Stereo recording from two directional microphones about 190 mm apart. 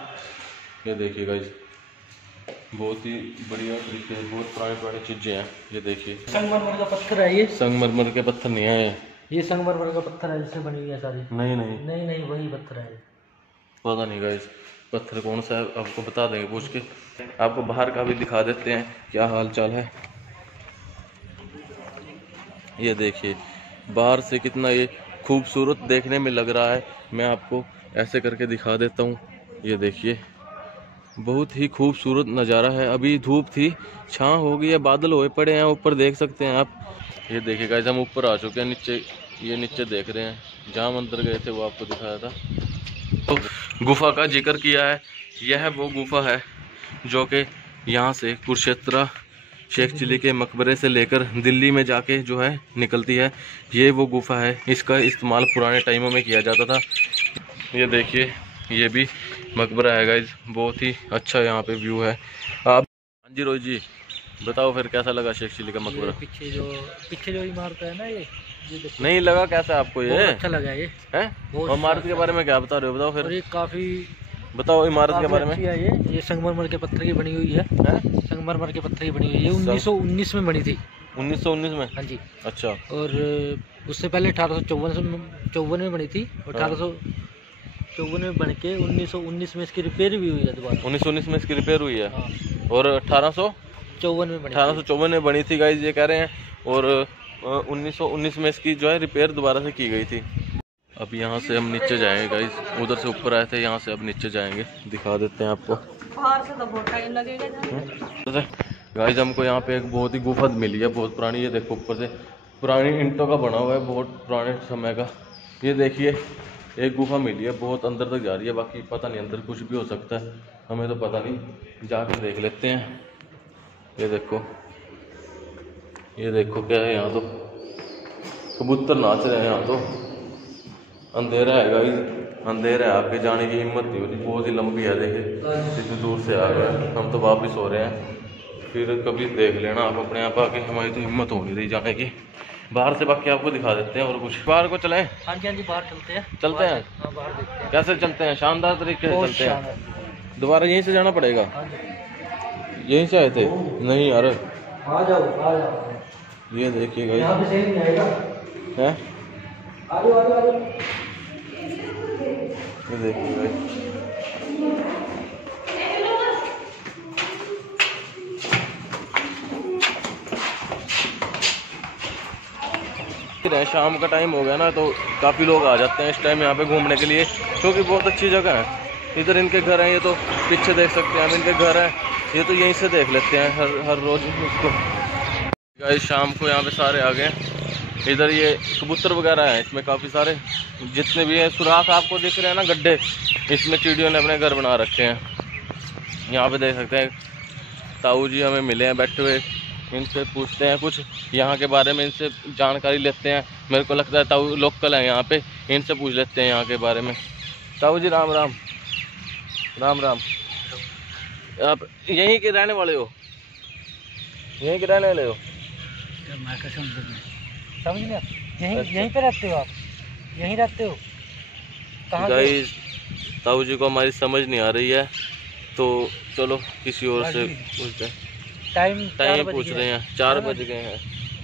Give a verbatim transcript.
ये देखिए गाइस, बहुत ही बढ़िया तरीके से बहुत पुरानी पुरानी चीज़ें हैं। ये देखिए संगमरमर का पत्थर है, ये संगमरमर के पत्थर नहीं है, ये संगमरमर का पत्थर है जिससे बनी हुई है सारी। नहीं नहीं नहीं नहीं वही पत्थर है। पता नहीं गाइस पत्थर कौन सा है, आपको बता देंगे पूछ के। आपको बाहर का भी दिखा देते हैं क्या हाल चाल है। ये देखिए बाहर से कितना ये खूबसूरत देखने में लग रहा है। मैं आपको ऐसे करके दिखा देता हूँ। ये देखिए बहुत ही खूबसूरत नज़ारा है। अभी धूप थी, छाँव हो गई है, बादल हुए पड़े हैं, ऊपर देख सकते हैं आप। ये देखिए गाइस हम ऊपर आ चुके हैं, नीचे ये नीचे देख रहे हैं, जहाँ अंदर गए थे वो आपको दिखाया था। तो गुफा का जिक्र किया है, यह वो गुफा है जो कि यहाँ से कुरुक्षेत्र शेख चिली के मकबरे से लेकर दिल्ली में जाके जो है निकलती है। ये वो गुफा है, इसका इस्तेमाल पुराने टाइमों में किया जाता था। ये देखिए ये भी मकबरा है गाइस, बहुत ही अच्छा यहाँ पे व्यू है। आप हाँ जी रोहित जी बताओ फिर कैसा लगा शेख चिली का मकबरा? पीछे जो पीछे जो इमारत है ना, ये नहीं लगा कैसा आपको? ये अच्छा लगा ये है। और इमारत के बारे में क्या बता रहे हो, बताओ फिर। ये काफी बताओ इमारत के बारे में। ये ये संगमरमर के पत्थर की बनी हुई है, है? संगमरमर के पत्थर की बनी हुई है। ये उन्नीस सौ उन्नीस में बनी थी। उन्नीस सौ उन्नीस में? हाँ जी। अच्छा। और उससे पहले अठारह सौ चौवन चौवन में बनी थी। अठारह सौ चौवन में बन के उन्नीस सौ उन्नीस में इसकी रिपेयर भी हुई है दोबारा। उन्नीस सौ उन्नीस में इसकी रिपेयर हुई है। हाँ। और अठारह सौ चौवन में बनी अठारह सौ चौवन में बनी थी गाइज ये कह रहे हैं। और उन्नीस सौ उन्नीस में इसकी जो है रिपेयर दोबारा से की गई थी। अब यहाँ से हम नीचे जाएंगे गाइस, उधर से ऊपर आए थे, यहाँ से अब नीचे जाएंगे, दिखा देते हैं आपको। बाहर से तो बहुत टाइम लगेगा गाइस। हमको यहाँ पे एक बहुत ही गुफा मिली है, बहुत पुरानी। ये देखो ऊपर से पुरानी ईंटों का बना हुआ है, बहुत पुराने समय का। ये देखिए एक गुफा मिली है, बहुत अंदर तक जा रही है, बाकी पता नहीं अंदर कुछ भी हो सकता है, हमें तो पता नहीं, जाके देख लेते हैं। ये देखो ये देखो क्या है, यहाँ तो कबूतर नाच रहे हैं। यहाँ तो अंधेरा है गाइस, अंधेरा है, आगे जाने की हिम्मत नहीं हो रही, बहुत ही लंबी है। देखिए इतनी दूर से आ गए, हम तो वापिस हो रहे हैं, फिर कभी देख लेना आप अपने आप आके, हमारी तो हिम्मत हो नहीं रही जाने की बाहर से। बाकी आपको दिखा देते हैं और कुछ। बाहर को चलें? हाँ जी हाँ जी बाहर चलते हैं। चलते हैं? हाँ बाहर देखते हैं कैसे चलते हैं, शानदार तरीके से चलते हैं। दोबारा यहीं से जाना पड़ेगा? यहीं से आए थे? नहीं यार आ जाओ आ जाओ। ये देखिए गाइस यहाँ पे सही नहीं आएगा है। आ जाओ आ जाओ। ये देखिए गाइस शाम का टाइम हो गया ना, तो काफ़ी लोग आ जाते हैं इस टाइम यहाँ पे घूमने के लिए, क्योंकि बहुत अच्छी जगह है। इधर इनके घर हैं, ये तो पीछे देख सकते हैं हम, इनके घर हैं, ये तो यहीं से देख लेते हैं हर हर रोज़ उसको। गाइस शाम को यहाँ पे सारे आ गए। इधर ये कबूतर वगैरह हैं, इसमें काफ़ी सारे जितने भी हैं सुराख आपको दिख रहे हैं ना, गड्ढे, इसमें चिड़ियों ने अपने घर बना रखे हैं। यहाँ पे देख सकते हैं ताऊ जी हमें मिले हैं बैठे हुए, इनसे पूछते हैं कुछ यहाँ के बारे में, इनसे जानकारी लेते हैं। मेरे को लगता है ताऊ लोकल है यहाँ पे, इनसे पूछ लेते हैं यहाँ के बारे में। ताऊ जी राम राम। राम राम। आप यहीं के रहने वाले हो? यहीं के रहने वाले हो? समझ लिया, यहीं अच्छा। यहीं पे रहते हो आप? यहीं रहते हो? कहाँ? गाइस ताऊ जी को हमारी समझ नहीं आ रही है, तो चलो किसी और से पूछते हैं। टाइम टाइम पूछ रहे हैं, चार बज गए हैं।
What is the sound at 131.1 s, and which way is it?
A man's voice, 25° right (ahead or behind).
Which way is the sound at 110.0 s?
10° left (ahead or behind).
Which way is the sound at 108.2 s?
10° left (ahead or behind).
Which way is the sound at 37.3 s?
10° right (ahead or behind).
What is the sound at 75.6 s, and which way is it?
Speech, 10° left (ahead or behind).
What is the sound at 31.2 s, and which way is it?
Speech, 50° right (ahead or behind).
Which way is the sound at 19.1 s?
25° right (ahead or behind).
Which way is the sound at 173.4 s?
20° right (ahead or behind).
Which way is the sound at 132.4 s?
10° right (ahead or behind).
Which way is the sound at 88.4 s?
20° left (ahead or behind).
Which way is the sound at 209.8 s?
25° right (ahead or behind).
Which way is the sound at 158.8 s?
25° right (ahead or behind).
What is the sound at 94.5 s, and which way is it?
Speech, 10° right (ahead or behind).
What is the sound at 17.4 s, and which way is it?
A man's voice, 5° left (ahead or behind).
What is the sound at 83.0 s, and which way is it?
Speech, 25° left (ahead or behind).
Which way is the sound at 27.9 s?
60° right (ahead or behind).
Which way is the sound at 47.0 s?
Centre (ahead or behind).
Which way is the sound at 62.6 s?
10° left (ahead or behind).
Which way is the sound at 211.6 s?
15° right (ahead or behind).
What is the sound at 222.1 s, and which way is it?
Speech, 10° right (ahead or behind).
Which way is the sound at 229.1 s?
10° right (ahead or behind).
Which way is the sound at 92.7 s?
5° right (ahead or behind).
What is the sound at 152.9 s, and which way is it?
Speech, 30° right (ahead or behind).